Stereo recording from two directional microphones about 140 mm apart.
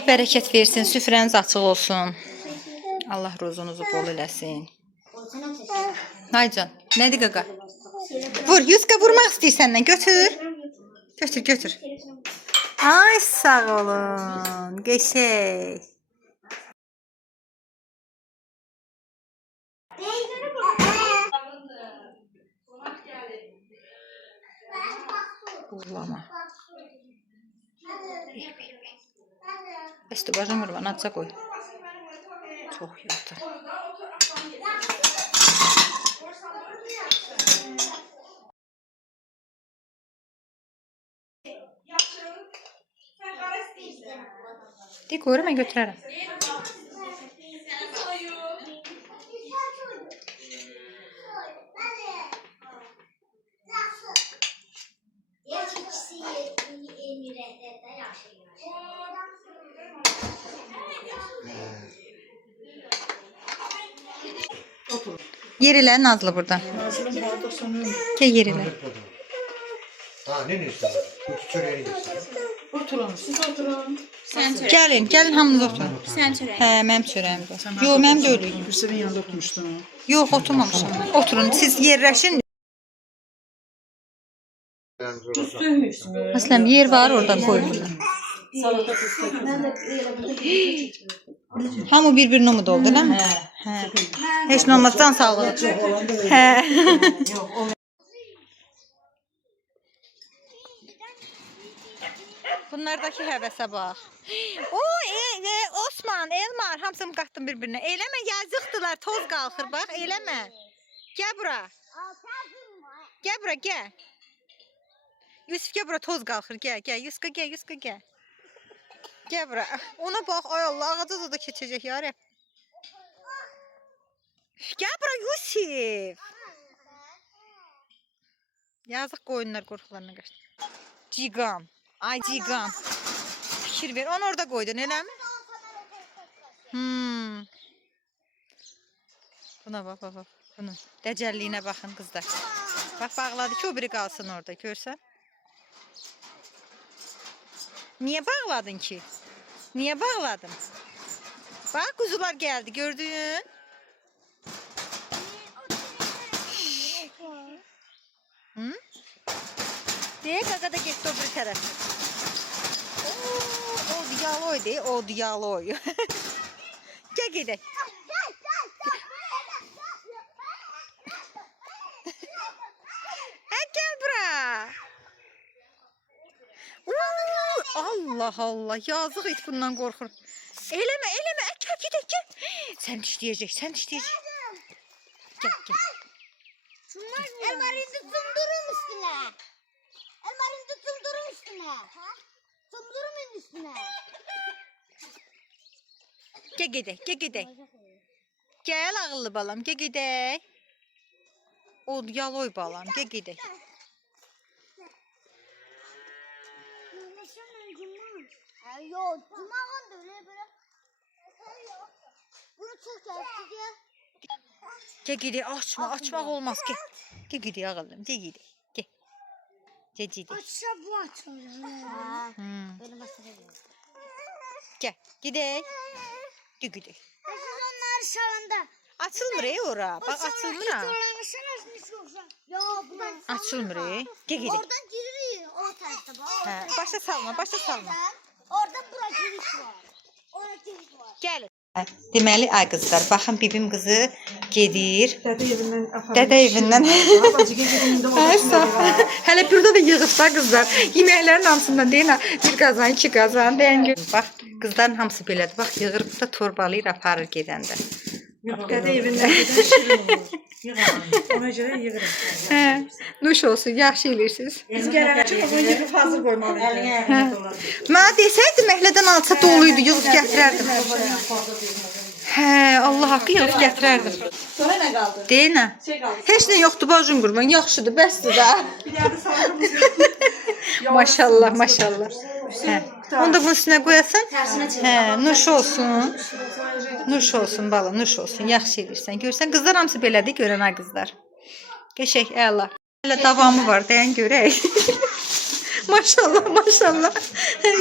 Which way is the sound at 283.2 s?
15° right (ahead or behind).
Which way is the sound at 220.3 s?
80° right.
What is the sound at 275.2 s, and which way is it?
A woman's voice, 10° right (ahead or behind).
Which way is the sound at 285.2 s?
20° right (ahead or behind).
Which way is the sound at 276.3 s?
25° right (ahead or behind).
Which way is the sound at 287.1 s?
5° right (ahead or behind).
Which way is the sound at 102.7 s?
10° right (ahead or behind).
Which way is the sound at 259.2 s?
5° right (ahead or behind).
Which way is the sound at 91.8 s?
70° right (ahead or behind).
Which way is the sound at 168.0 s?
10° right (ahead or behind).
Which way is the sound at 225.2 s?
10° left (ahead or behind).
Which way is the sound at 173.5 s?
15° right (ahead or behind).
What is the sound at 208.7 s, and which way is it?
A child's voice, 5° right (ahead or behind).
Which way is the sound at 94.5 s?
20° right (ahead or behind).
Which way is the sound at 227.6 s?
90° right.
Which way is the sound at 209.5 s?
10° left (ahead or behind).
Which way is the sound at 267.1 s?
10° right (ahead or behind).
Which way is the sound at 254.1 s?
5° right (ahead or behind).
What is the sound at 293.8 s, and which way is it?
A woman's voice, 15° right (ahead or behind).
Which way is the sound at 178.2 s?
10° right (ahead or behind).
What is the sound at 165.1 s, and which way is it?
Speech, 20° right (ahead or behind).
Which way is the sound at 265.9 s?
70° right (ahead or behind).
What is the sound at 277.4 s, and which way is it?
A woman's voice, 35° right (ahead or behind).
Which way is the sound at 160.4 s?
5° right (ahead or behind).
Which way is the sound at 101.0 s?
90° right.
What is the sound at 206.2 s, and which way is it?
Music, 65° left (ahead or behind).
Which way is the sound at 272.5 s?
15° right (ahead or behind).